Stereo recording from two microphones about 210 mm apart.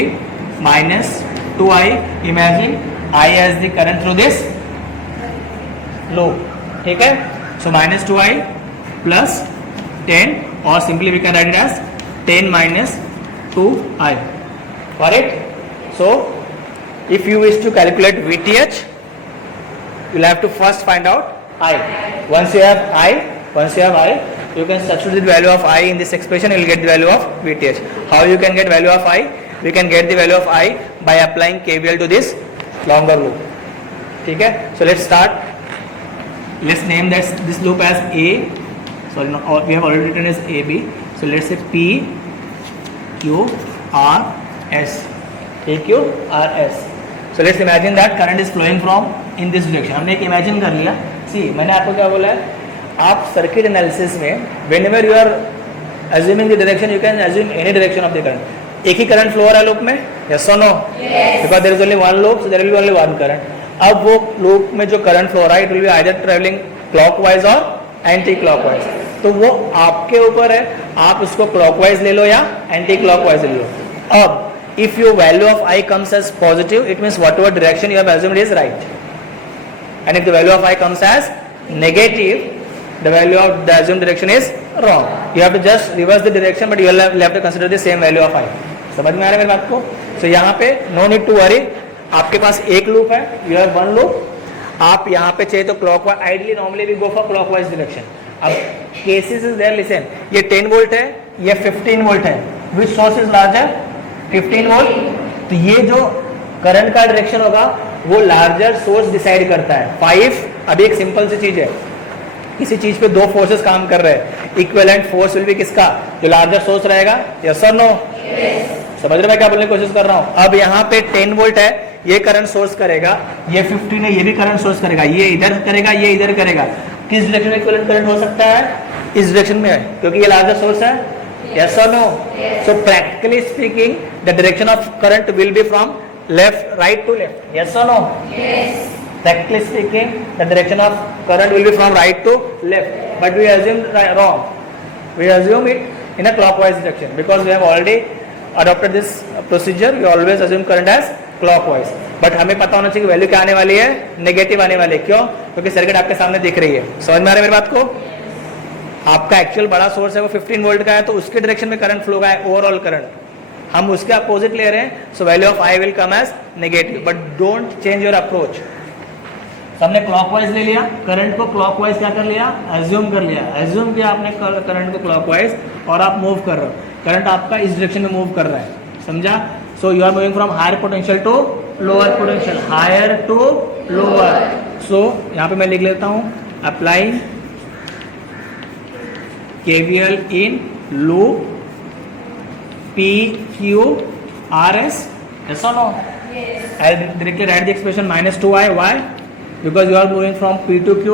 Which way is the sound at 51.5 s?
30° left (ahead or behind).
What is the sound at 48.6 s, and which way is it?
A woman's voice, 35° left (ahead or behind).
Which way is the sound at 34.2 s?
35° left (ahead or behind).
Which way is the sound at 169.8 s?
30° left (ahead or behind).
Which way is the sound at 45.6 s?
30° left (ahead or behind).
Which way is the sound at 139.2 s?
35° left (ahead or behind).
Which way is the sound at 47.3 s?
45° left (ahead or behind).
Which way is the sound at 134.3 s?
45° left (ahead or behind).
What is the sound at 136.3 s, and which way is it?
A man's voice, 55° left (ahead or behind).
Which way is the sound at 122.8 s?
50° left (ahead or behind).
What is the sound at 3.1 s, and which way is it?
A man's voice, 35° left (ahead or behind).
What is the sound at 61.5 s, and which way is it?
A woman's voice, 40° left (ahead or behind).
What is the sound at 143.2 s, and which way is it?
A man's voice, 40° left (ahead or behind).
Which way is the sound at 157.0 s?
55° left (ahead or behind).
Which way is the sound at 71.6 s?
35° left (ahead or behind).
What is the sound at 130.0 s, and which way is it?
A woman's voice, 50° left (ahead or behind).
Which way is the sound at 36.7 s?
35° left (ahead or behind).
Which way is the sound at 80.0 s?
40° left (ahead or behind).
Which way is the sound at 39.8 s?
40° left (ahead or behind).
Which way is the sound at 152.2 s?
45° left (ahead or behind).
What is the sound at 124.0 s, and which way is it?
A man's voice, 35° left (ahead or behind).